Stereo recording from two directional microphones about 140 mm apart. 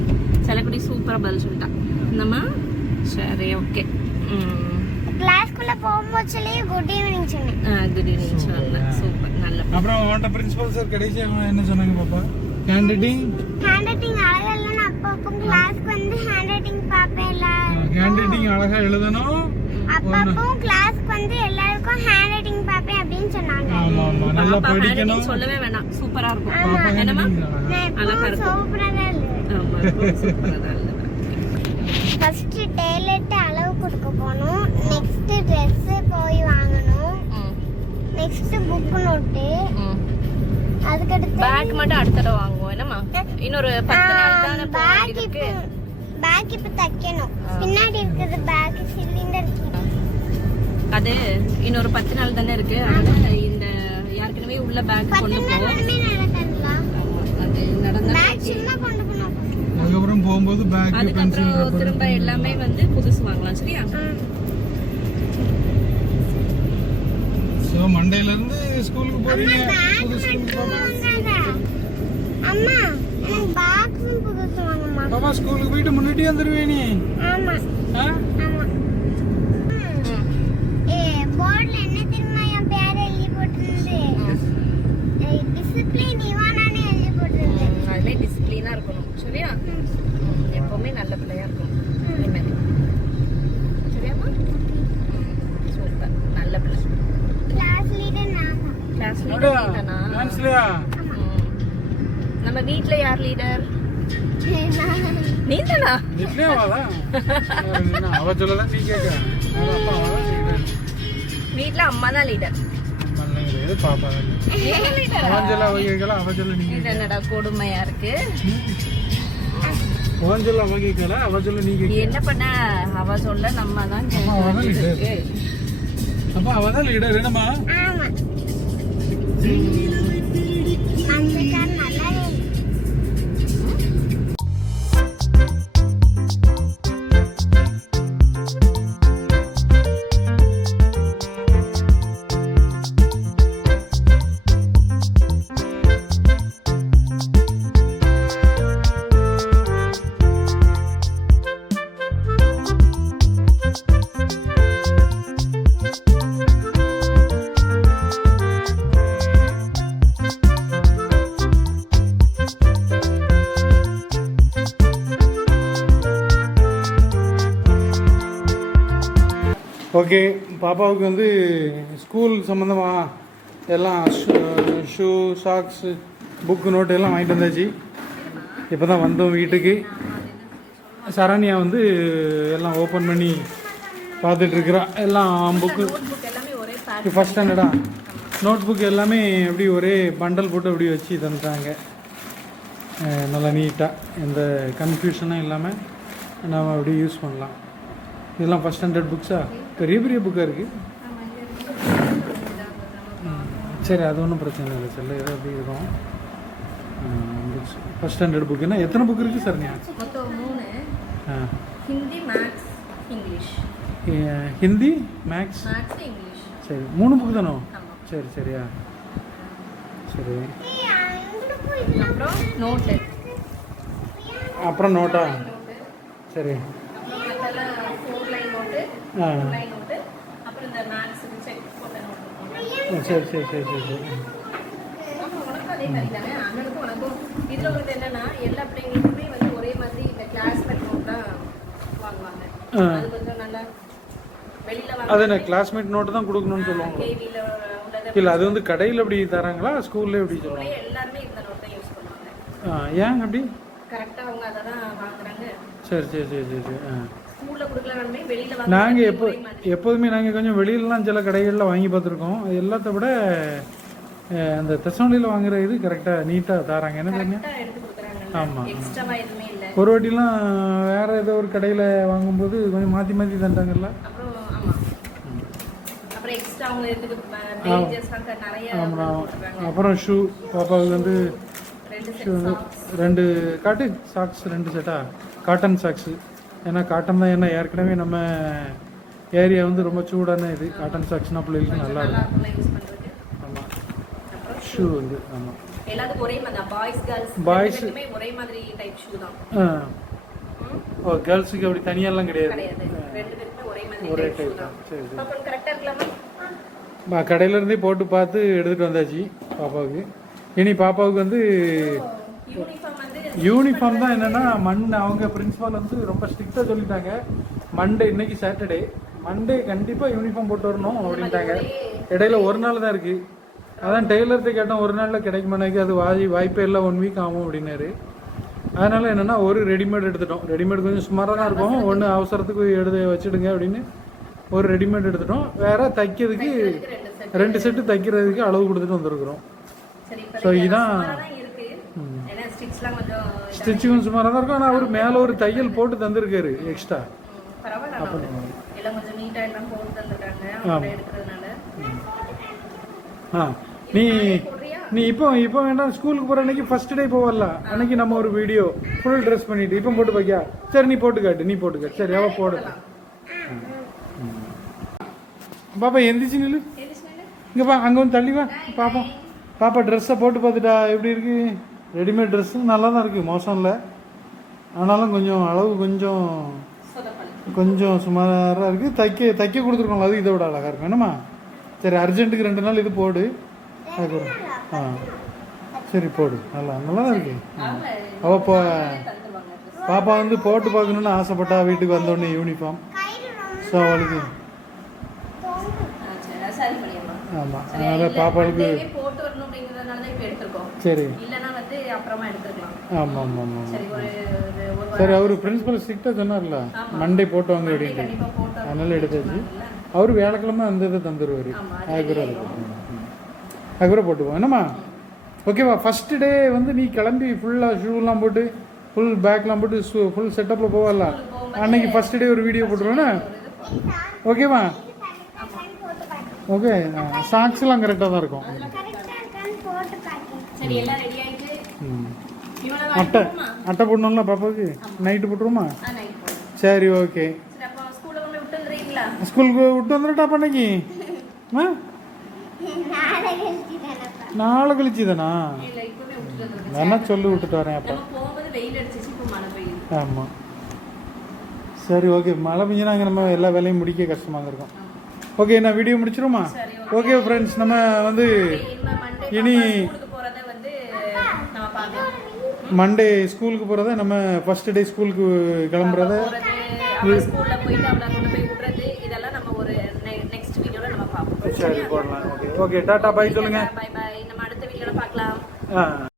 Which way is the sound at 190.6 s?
Centre (ahead or behind).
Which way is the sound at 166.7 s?
Centre (ahead or behind).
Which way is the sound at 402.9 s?
15° right (ahead or behind).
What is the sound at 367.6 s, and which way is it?
Speech, 10° right (ahead or behind).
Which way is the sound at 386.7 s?
15° right (ahead or behind).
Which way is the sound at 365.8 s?
10° right (ahead or behind).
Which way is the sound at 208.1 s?
5° right (ahead or behind).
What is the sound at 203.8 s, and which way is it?
Speech, 5° right (ahead or behind).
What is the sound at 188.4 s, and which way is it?
Speech, 5° right (ahead or behind).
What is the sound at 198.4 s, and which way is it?
Speech, 5° right (ahead or behind).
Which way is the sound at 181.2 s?
10° right (ahead or behind).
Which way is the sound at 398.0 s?
10° right (ahead or behind).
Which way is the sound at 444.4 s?
15° right (ahead or behind).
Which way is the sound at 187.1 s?
15° right (ahead or behind).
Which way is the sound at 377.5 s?
15° right (ahead or behind).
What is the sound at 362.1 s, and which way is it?
Speech, centre (ahead or behind).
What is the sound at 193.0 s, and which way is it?
Speech, centre (ahead or behind).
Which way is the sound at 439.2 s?
15° right (ahead or behind).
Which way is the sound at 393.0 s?
Centre (ahead or behind).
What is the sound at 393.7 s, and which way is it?
Speech, 15° right (ahead or behind).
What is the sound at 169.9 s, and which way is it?
Speech, 10° right (ahead or behind).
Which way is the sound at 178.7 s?
15° right (ahead or behind).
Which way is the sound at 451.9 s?
25° right (ahead or behind).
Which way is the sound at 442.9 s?
Centre (ahead or behind).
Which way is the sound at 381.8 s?
15° right (ahead or behind).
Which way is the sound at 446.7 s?
15° right (ahead or behind).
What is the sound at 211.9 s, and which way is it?
A woman's voice, 10° left (ahead or behind).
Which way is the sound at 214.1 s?
5° right (ahead or behind).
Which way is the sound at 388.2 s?
20° right (ahead or behind).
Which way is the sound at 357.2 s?
5° right (ahead or behind).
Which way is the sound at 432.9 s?
20° right (ahead or behind).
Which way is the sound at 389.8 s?
15° right (ahead or behind).